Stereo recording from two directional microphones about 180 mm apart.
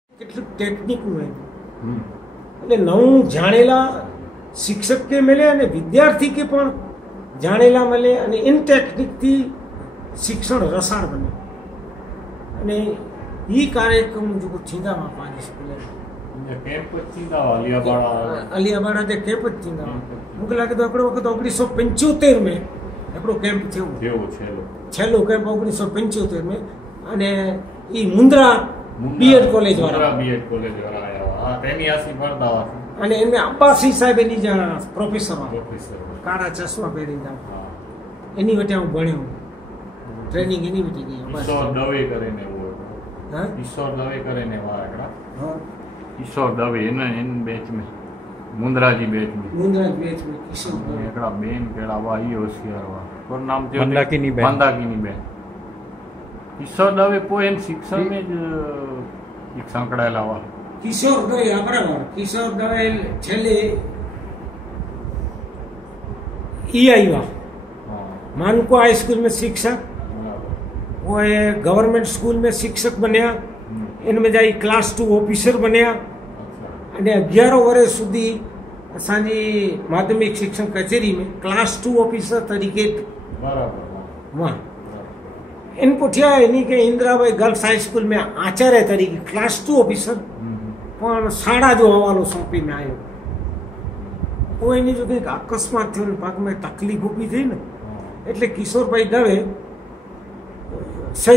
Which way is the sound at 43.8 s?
60° left (ahead or behind).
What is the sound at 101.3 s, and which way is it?
A man's voice, centre (ahead or behind).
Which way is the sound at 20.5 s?
Centre (ahead or behind).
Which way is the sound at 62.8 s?
60° right (ahead or behind).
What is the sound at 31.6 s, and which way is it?
A man's voice, 60° left (ahead or behind).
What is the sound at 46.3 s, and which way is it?
A man's voice, 10° right (ahead or behind).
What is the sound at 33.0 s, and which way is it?
A man's voice, centre (ahead or behind).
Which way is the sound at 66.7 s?
Centre (ahead or behind).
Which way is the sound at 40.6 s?
Centre (ahead or behind).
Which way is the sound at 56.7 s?
10° right (ahead or behind).